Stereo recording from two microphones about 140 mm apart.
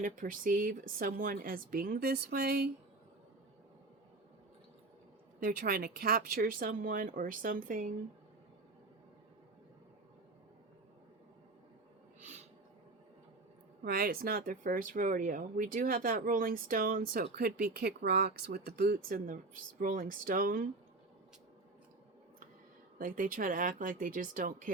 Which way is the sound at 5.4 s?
90° right.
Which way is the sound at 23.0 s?
70° right (ahead or behind).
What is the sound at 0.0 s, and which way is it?
Speech, 75° right (ahead or behind).